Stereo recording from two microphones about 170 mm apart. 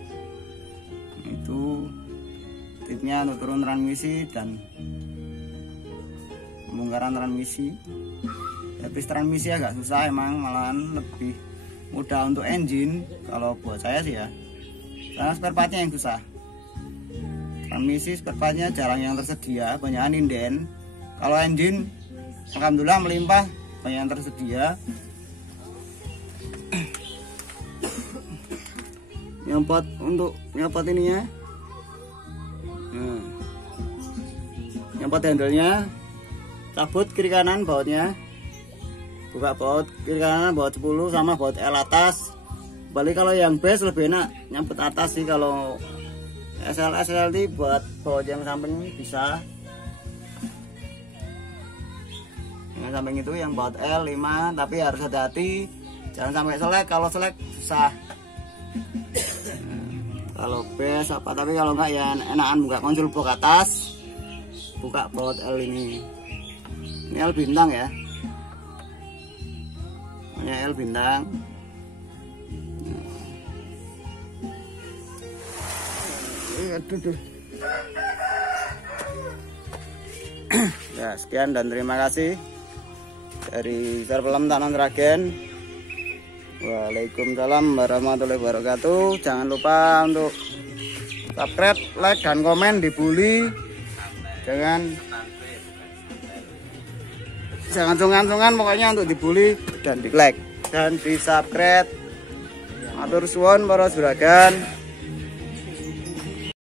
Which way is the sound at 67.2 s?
45° right (ahead or behind).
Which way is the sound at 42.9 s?
30° right (ahead or behind).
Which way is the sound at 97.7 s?
20° left (ahead or behind).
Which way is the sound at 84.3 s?
45° right (ahead or behind).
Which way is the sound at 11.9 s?
40° right (ahead or behind).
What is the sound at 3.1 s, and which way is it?
Speech, 40° right (ahead or behind).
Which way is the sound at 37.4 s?
55° right (ahead or behind).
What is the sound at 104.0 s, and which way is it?
Speech, 5° left (ahead or behind).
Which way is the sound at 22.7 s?
40° right (ahead or behind).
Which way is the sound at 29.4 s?
40° right (ahead or behind).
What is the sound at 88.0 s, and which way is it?
A man's voice, 45° right (ahead or behind).